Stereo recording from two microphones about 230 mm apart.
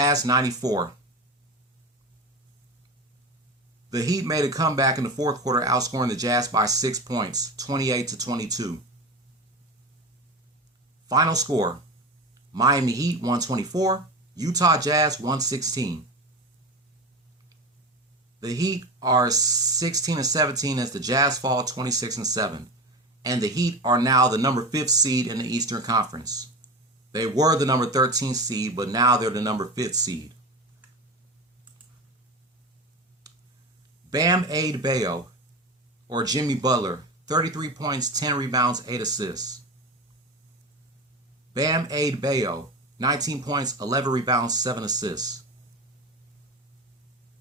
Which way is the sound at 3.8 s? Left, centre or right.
Centre.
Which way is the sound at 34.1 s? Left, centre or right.
Centre.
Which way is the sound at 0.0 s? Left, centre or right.
Centre.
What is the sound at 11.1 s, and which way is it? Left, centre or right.
Speech, centre.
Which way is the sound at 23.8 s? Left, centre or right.
Centre.